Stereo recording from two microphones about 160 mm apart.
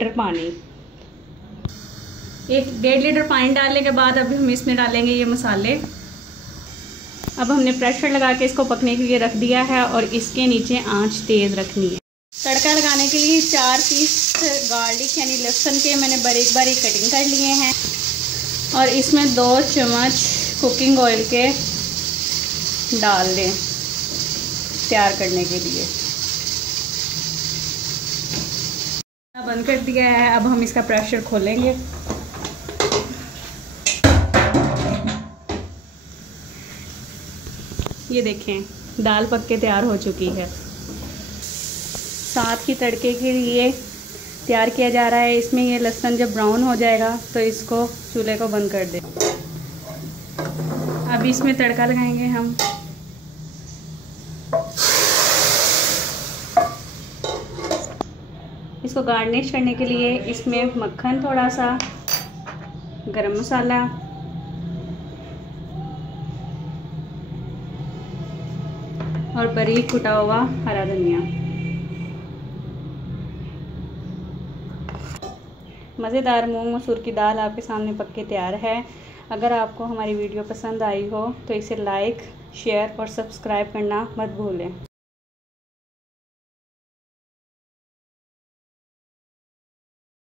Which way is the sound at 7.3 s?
5° right (ahead or behind).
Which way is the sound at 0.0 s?
10° right (ahead or behind).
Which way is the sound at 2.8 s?
90° right.